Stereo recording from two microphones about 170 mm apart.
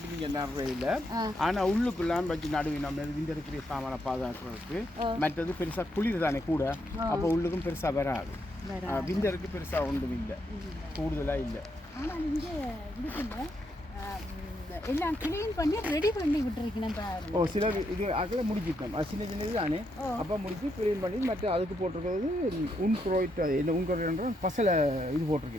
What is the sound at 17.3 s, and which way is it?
Speech, 25° right (ahead or behind).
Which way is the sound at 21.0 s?
20° right (ahead or behind).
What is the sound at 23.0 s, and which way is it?
Speech, 55° right (ahead or behind).